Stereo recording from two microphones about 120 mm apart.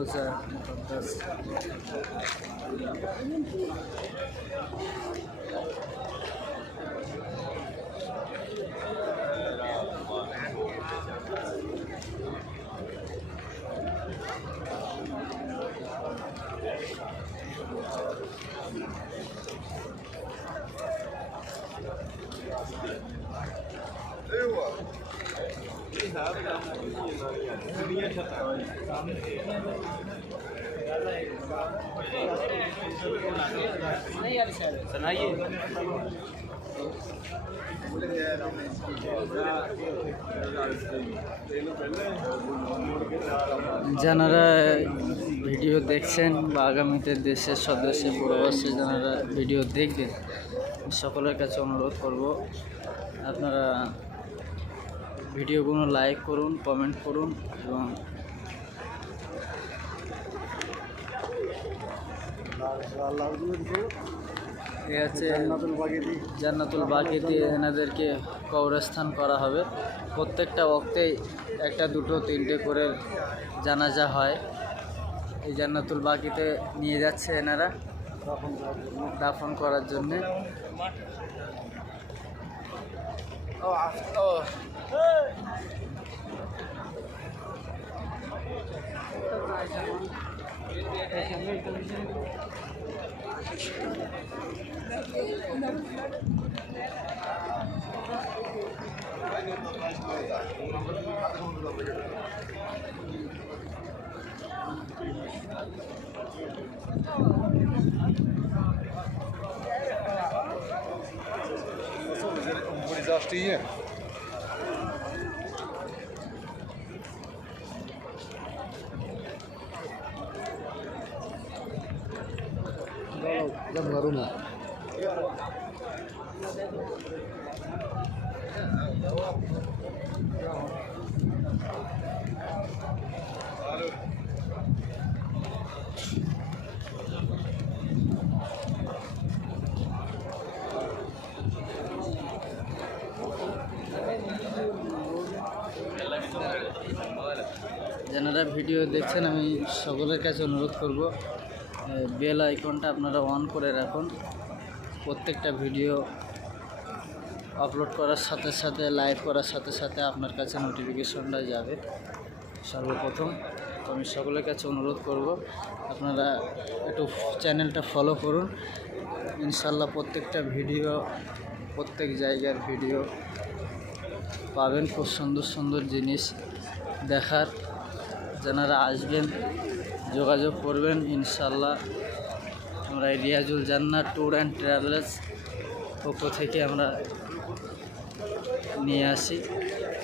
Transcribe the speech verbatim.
मुकद्दस नहीं यार सुनाइए যারা ভিডিও দেখছেন বা আগামীতে দেশের সদস্য প্রবাসী যারা ভিডিও দেখবেন সকলের কাছে অনুরোধ করব আপনারা ভিডিওগুলো লাইক করুন, কমেন্ট করুন এবং এ আছে জান্নাতুল বাকিতে এনাদেরকে কবরস্থান করা হবে। প্রত্যেকটা ওয়াক্তেই একটা দুটো তিনটে করে জানাজা হয়। এই জান্নাতুল বাকিতে নিয়ে যাচ্ছে এনারা দাফন করার জন্যে। Jam baru nak. যারা ভিডিও দেখছেন আমি সকলের কাছে অনুরোধ করব বেল আইকনটা আপনারা অন করে রাখুন। প্রত্যেকটা ভিডিও আপলোড করার সাথে সাথে লাইভ করার সাথে সাথে আপনার কাছে নোটিফিকেশনটা যাবে সর্বপ্রথম। তো আমি সকলের কাছে অনুরোধ করব আপনারা একটু চ্যানেলটা ফলো করুন। ইনশাল্লাহ প্রত্যেকটা ভিডিও প্রত্যেক জায়গার ভিডিও পাবেন, খুব সুন্দর সুন্দর জিনিস দেখার। যারা আসবেন যোগাযোগ করবেন ইনশাল্লাহ। আমরা রিয়াজুল জান্নাত ট্যুর অ্যান্ড ট্রাভেলস পক্ষ থেকে আমরা নিয়ে আসি।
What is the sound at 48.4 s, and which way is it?
Speech, 45° left (ahead or behind).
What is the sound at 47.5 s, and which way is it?
Speech, 65° left (ahead or behind).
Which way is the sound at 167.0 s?
50° left (ahead or behind).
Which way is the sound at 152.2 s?
60° left (ahead or behind).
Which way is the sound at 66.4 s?
35° left (ahead or behind).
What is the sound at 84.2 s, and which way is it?
Speech, centre (ahead or behind).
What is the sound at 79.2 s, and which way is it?
A man's voice, 30° left (ahead or behind).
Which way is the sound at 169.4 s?
25° left (ahead or behind).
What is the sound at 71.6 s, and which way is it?
A man's voice, 35° left (ahead or behind).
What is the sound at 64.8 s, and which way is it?
A man's voice, 20° left (ahead or behind).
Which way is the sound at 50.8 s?
80° left.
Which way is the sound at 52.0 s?
90° left.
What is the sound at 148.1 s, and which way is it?
Speech, 60° left (ahead or behind).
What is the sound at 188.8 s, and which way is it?
Speech, 70° left (ahead or behind).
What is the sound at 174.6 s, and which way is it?
Speech, 40° left (ahead or behind).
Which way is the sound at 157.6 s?
55° left (ahead or behind).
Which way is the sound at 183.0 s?
75° left (ahead or behind).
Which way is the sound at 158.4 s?
45° left (ahead or behind).